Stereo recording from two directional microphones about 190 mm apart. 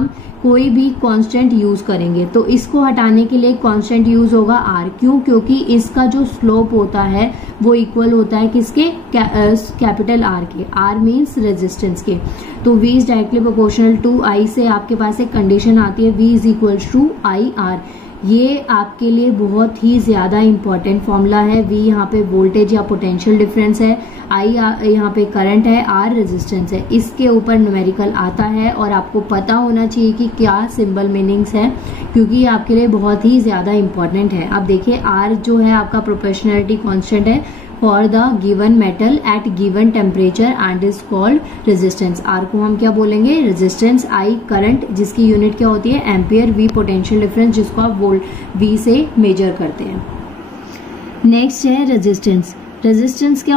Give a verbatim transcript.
कोई भी constant use करेंगे तो इसको हटाने के लिए कांस्टेंट यूज होगा आर। क्यों? क्योंकि इसका जो स्लोप होता है वो इक्वल होता है किसके? कैपिटल आर के। आर मीन्स रेजिस्टेंस के। तो V is directly proportional to I से आपके पास एक कंडीशन आती है V is equal to I R. ये आपके लिए बहुत ही ज्यादा इंपॉर्टेंट फॉर्मूला है। V यहाँ पे वोल्टेज या पोटेंशियल डिफरेंस है, I यहाँ पे करंट है, R रेजिस्टेंस है। इसके ऊपर न्यूमेरिकल आता है और आपको पता होना चाहिए कि क्या सिंबल मीनिंग्स है, क्योंकि ये आपके लिए बहुत ही ज्यादा इंपॉर्टेंट है। अब देखिए R जो है आपका प्रोपोर्शनैलिटी कांस्टेंट है for the given metal at given temperature and is called resistance. Are को हम क्या बोलेंगे? रेजिस्टेंस। आई करंट जिसकी यूनिट क्या होती है? एम्पियर। वी पोटेंशियल डिफरेंस जिसको आप वोल्ट वी से मेजर करते हैं। नेक्स्ट है रेजिस्टेंस। रेजिस्टेंस क्या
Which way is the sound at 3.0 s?
55° left (ahead or behind).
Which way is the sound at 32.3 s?
55° left (ahead or behind).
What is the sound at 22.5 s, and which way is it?
A woman's voice, 55° left (ahead or behind).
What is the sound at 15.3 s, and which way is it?
A woman's voice, 55° left (ahead or behind).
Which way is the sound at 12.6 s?
55° left (ahead or behind).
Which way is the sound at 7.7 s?
55° left (ahead or behind).